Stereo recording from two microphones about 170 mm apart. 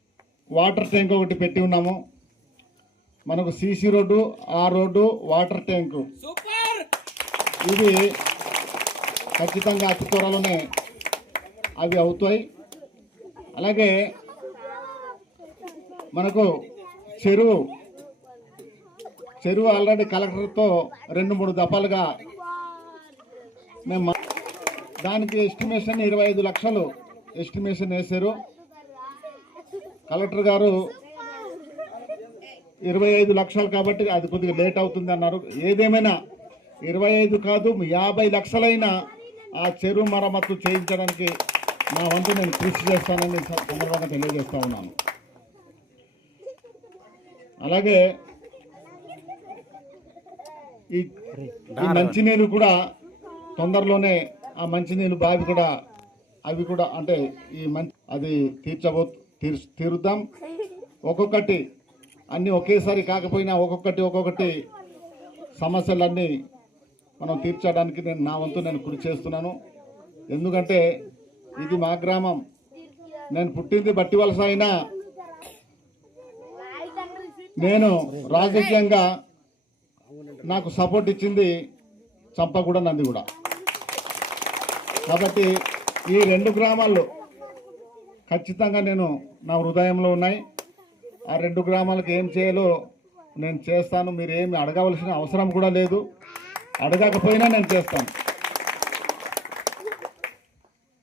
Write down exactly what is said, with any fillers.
Water tank ఒకటి పెట్టి ఉన్నాము. మనకు సీసీ రోడ్డు, ఆ రోడ్డు, వాటర్ ట్యాంకు ఇవి ఖచ్చితంగా అతి త్వరలోనే అవి అవుతాయి. అలాగే మనకు చెరువు చెరువు ఆల్రెడీ కలెక్టర్తో రెండు మూడు దఫాలుగా మేము దానికి ఎస్టిమేషన్ ఇరవై ఐదు లక్షలు ఎస్టిమేషన్ వేశారు. కలెక్టర్ గారు ఇరవై ఐదు లక్షలు కాబట్టి అది కొద్దిగా లేట్ అవుతుంది అన్నారు. ఏదేమైనా ఇరవై ఐదు కాదు యాభై లక్షలైనా ఆ చెరువు మరమ్మతు చేయించడానికి నా వంతు నేను కృషి చేస్తానని సందర్భంగా తెలియజేస్తా ఉన్నాను. అలాగే ఈ మంచినీళ్ళు కూడా తొందరలోనే ఆ మంచినీళ్ళు బావి కూడా అవి కూడా అంటే ఈ మంచి అది తీర్చబో తీర్ తీరుద్దాం. ఒక్కొక్కటి అన్నీ ఒకేసారి కాకపోయినా ఒక్కొక్కటి ఒక్కొక్కటి సమస్యలన్నీ మనం తీర్చడానికి నేను నా వంతు నేను కృషి చేస్తున్నాను. ఎందుకంటే ఇది మా గ్రామం, నేను పుట్టింది బట్టి వలస అయినా నేను రాజకీయంగా నాకు సపోర్ట్ ఇచ్చింది చంపగూడ నందిగూడ. కాబట్టి ఈ రెండు గ్రామాల్లో ఖచ్చితంగా నేను నా హృదయంలో ఉన్నాయి. ఆ రెండు గ్రామాలకు ఏం చేయాలో నేను చేస్తాను. మీరు ఏమి అడగవలసిన అవసరం కూడా లేదు, అడగకపోయినా నేను చేస్తాను.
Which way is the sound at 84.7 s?
30° right (ahead or behind).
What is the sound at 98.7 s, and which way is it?
Applause, 25° right (ahead or behind).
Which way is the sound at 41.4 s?
20° right (ahead or behind).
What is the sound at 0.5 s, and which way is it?
Speech, 30° left (ahead or behind).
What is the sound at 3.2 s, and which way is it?
A man's voice, 30° left (ahead or behind).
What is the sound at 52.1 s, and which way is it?
A man's voice, 30° left (ahead or behind).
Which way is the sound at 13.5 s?
35° left (ahead or behind).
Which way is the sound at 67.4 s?
30° left (ahead or behind).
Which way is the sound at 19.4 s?
30° left (ahead or behind).